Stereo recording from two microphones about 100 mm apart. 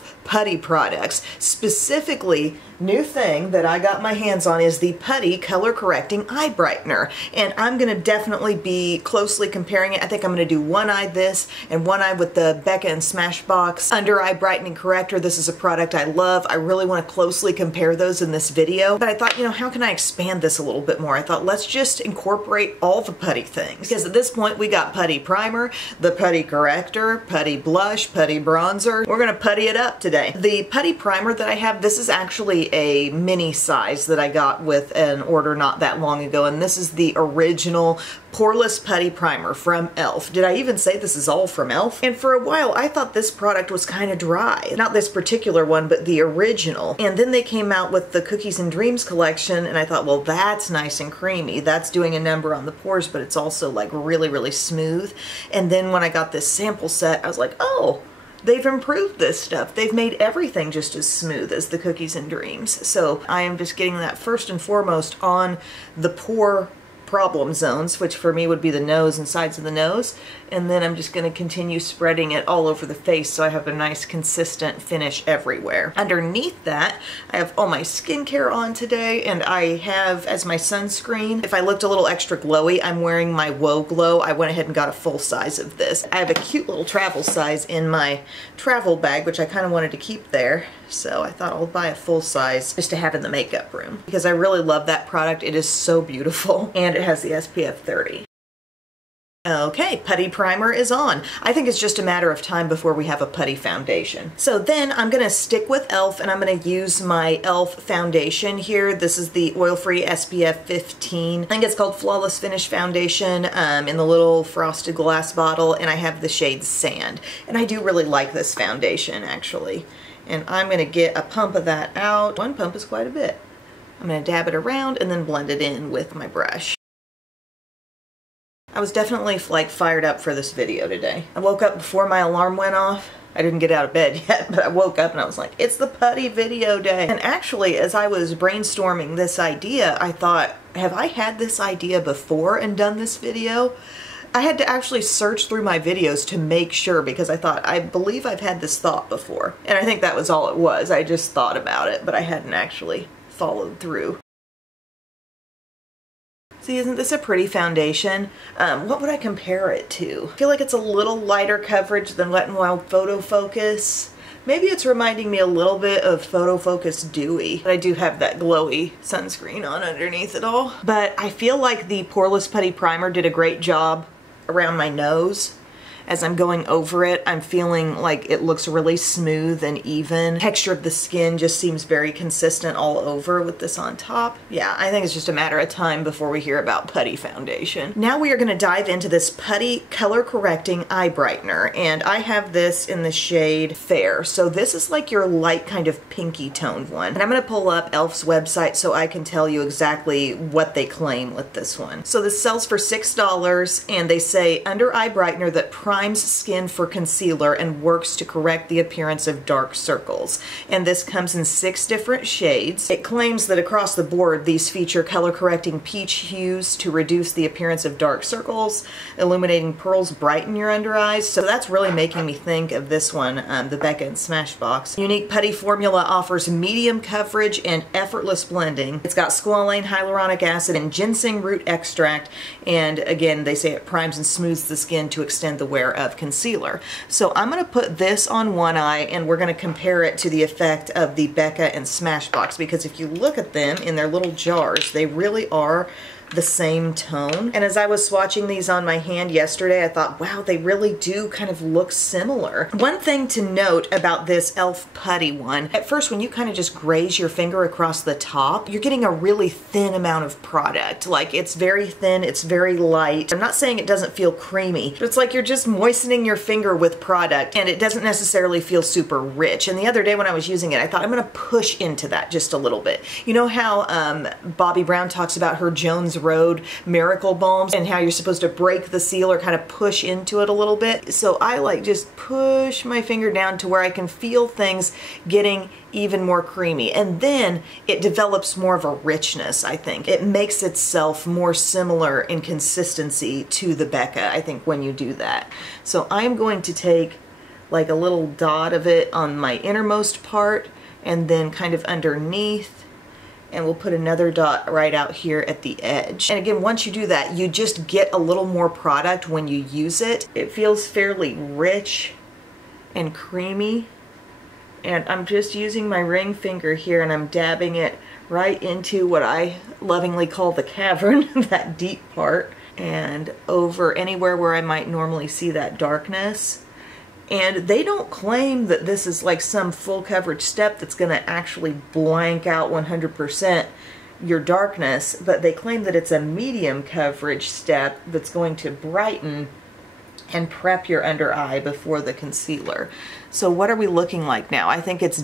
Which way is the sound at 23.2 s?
5° right (ahead or behind).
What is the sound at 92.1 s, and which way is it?
Speech, 5° right (ahead or behind).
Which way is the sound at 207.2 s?
5° right (ahead or behind).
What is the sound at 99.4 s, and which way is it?
Speech, 5° right (ahead or behind).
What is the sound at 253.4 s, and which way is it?
Speech, 5° right (ahead or behind).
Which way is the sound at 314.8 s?
10° right (ahead or behind).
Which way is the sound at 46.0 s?
5° right (ahead or behind).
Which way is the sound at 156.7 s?
5° right (ahead or behind).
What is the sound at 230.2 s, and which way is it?
Speech, 5° right (ahead or behind).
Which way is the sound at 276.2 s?
Centre (ahead or behind).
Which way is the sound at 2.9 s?
15° right (ahead or behind).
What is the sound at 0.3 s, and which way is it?
A woman's voice, 5° right (ahead or behind).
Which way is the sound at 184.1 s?
5° right (ahead or behind).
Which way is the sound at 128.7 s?
5° right (ahead or behind).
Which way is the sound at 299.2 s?
5° right (ahead or behind).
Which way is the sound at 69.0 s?
5° right (ahead or behind).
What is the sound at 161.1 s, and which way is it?
Speech, 5° right (ahead or behind).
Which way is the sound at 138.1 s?
5° right (ahead or behind).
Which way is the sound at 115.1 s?
5° right (ahead or behind).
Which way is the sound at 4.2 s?
5° right (ahead or behind).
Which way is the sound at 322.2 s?
10° right (ahead or behind).